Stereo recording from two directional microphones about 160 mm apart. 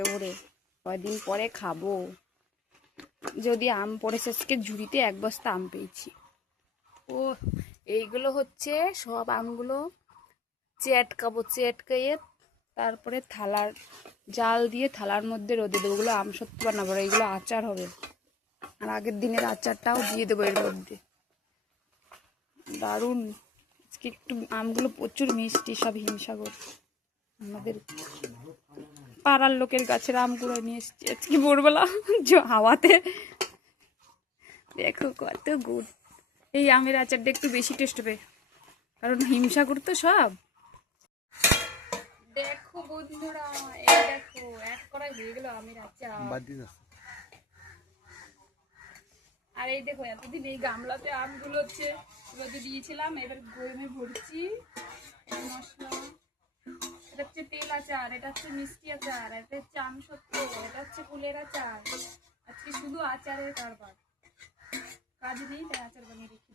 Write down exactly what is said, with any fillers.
ওরে কয়দিন পরে খাবো। যদি আম পড়েছে, আজকে ঝুড়িতে এক বস্তা আম পেয়েছি। ও এইগুলো হচ্ছে সব আমগুলো চেটকাবো, চেটকাইয়ে তারপরে থালার জাল দিয়ে থালার মধ্যে রোদে দেবো। ওগুলো আম সত্যি বানাবো, এইগুলো আচার হবে। আর আগের দিনের আচারটাও দিয়ে দেবো এর মধ্যে। দারুণ। আজকে একটু আমগুলো প্রচুর মিষ্টি, সব হিমসাগর আমাদের পাড়ার লোকের গাছের আমগুলো নিয়ে এসছি আজকে ভোরবেলা হাওয়াতে। দেখো কত গুড়। এই আমের আচারটা একটু বেশি টেস্ট হবে, কারণ হিমসাগর তো সব। দেখো বন্ধুরা, এই দেখো এক কড়াই হয়ে গেল আমের আচার। আর এই দেখো এতদিন এই গামলাতে আমগুলো হচ্ছে রোদে দিয়েছিলাম, এবার গরমে ভরছি মশলা। এটা হচ্ছে তেল আচার, এটা হচ্ছে মিষ্টি আচার, এটা হচ্ছে আম সত্য, এটা হচ্ছে কুলের আচার। আজকে শুধু আচারের কারবার, কাজ নেই তাই আচার বানিয়ে রেখে।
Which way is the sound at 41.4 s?
10° right (ahead or behind).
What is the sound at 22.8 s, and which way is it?
A woman's voice, 20° left (ahead or behind).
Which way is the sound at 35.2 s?
40° left (ahead or behind).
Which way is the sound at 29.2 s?
15° left (ahead or behind).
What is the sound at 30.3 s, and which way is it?
Speech, 10° right (ahead or behind).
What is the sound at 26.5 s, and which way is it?
Speech, centre (ahead or behind).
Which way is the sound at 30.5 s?
10° left (ahead or behind).